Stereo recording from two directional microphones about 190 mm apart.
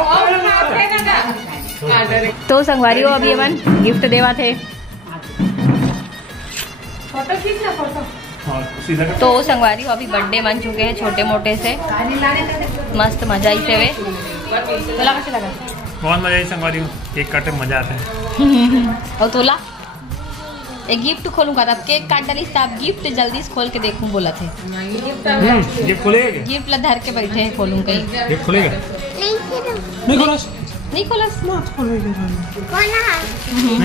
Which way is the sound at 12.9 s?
5° left (ahead or behind).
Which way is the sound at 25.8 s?
25° left (ahead or behind).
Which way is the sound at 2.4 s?
15° left (ahead or behind).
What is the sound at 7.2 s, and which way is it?
A woman's voice, centre (ahead or behind).